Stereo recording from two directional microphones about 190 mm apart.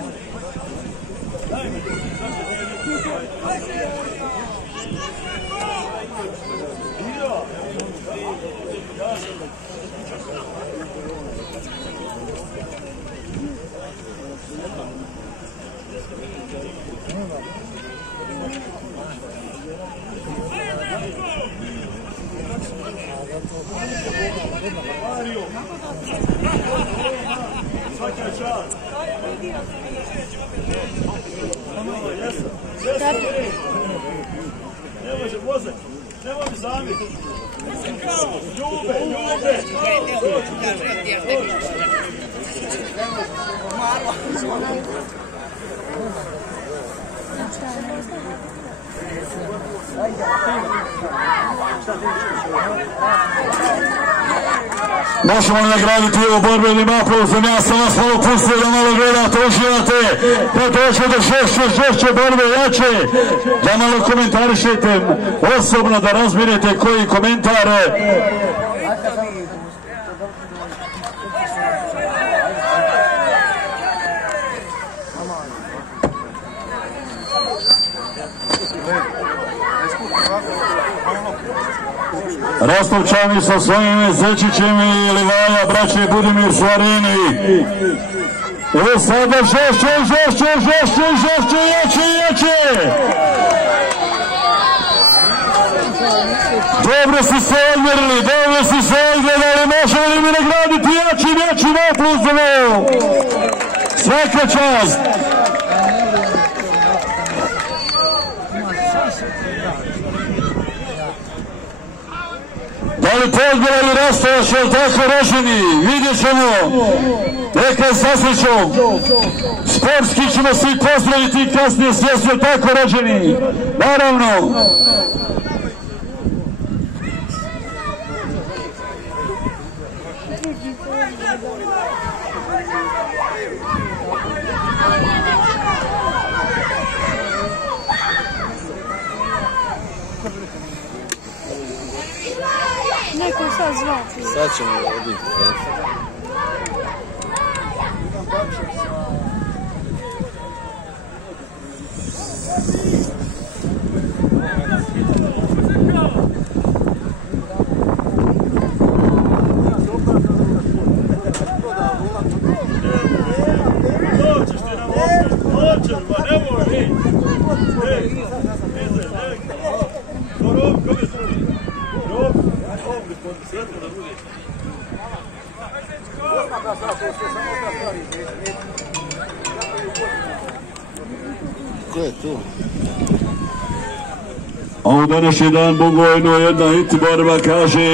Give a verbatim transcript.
Ne može vozati, ne može zamiti. Ljube, ljube. Možemo nagraditi ovo borbeni mapu za nas, sam vas malo pustio da malo gledate, uživate, da dođe do žešće, žešće borbe, jače, da malo komentarišete, osobno da razmirete koji komentare. Rastovčani sa svojim Zečićem i Livaja, braće Budimir su areni. Evo sada žešće, žešće, žešće, žešće, jače, jače. Dobro su se odmjerili, dobro su se odgledali, možemo li mi nagraditi jačim, jačim aplauzom. Svaka čast. Da li Podgora ili Rastovac, je li tako roženi? Vidjet ćemo. Neka je sasrećom. Sportski ćemo svi pozdraviti i kasnije svjesni, je li tako roženi? Naravno. Neko sad zvati. Sad ćemo oditi. Ko je tu? A u današnji dan Bogojno jedna hit borba kaže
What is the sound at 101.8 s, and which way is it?
A man's voice, 5° left (ahead or behind).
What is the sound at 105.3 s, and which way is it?
Run, 75° right (ahead or behind).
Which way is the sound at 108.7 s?
65° right (ahead or behind).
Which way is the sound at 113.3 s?
Centre (ahead or behind).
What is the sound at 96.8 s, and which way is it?
A man's voice, centre (ahead or behind).